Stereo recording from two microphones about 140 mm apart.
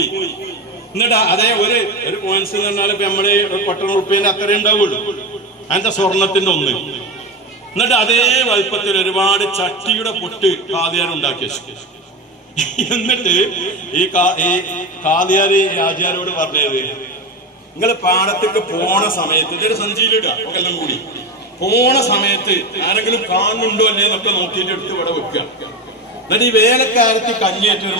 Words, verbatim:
എന്നിട്ടാ അതേ ഒരു ഒരു പോയിന്റ്സ് എന്ന് പറഞ്ഞാൽ ഇപ്പൊ നമ്മള് പട്ടണ റുപ്യന്റെ അത്രേ ഉണ്ടാവുള്ളൂ, അങ്ങനത്തെ സ്വർണത്തിന്റെ ഒന്ന്. എന്നിട്ട് അതേ വലുപ്പത്തിൽ ഒരുപാട് ചട്ടിയുടെ പൊട്ട് കാതിയാർ ഉണ്ടാക്കി വെച്ചു. എന്നിട്ട് ഈ ഈ കാതിയാർ രാജാരോട് പറഞ്ഞത്, നിങ്ങൾ പാടത്തേക്ക് പോണ സമയത്ത് ഇതൊരു സഞ്ചിയിലിടുക ഒക്കെ എല്ലാം കൂടി പോണ സമയത്ത് ആരെങ്കിലും കാണുന്നുണ്ടോ അല്ലേ എന്നൊക്കെ നോക്കിയിട്ട് എടുത്ത് ഇവിടെ വെക്കുക. എന്നിട്ട് ഈ വേനൽക്കാലത്ത് കഞ്ഞിയേറ്റ്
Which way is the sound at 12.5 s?
60° left (ahead or behind).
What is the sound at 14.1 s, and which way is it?
A man's voice, 65° left (ahead or behind).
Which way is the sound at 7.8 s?
50° left (ahead or behind).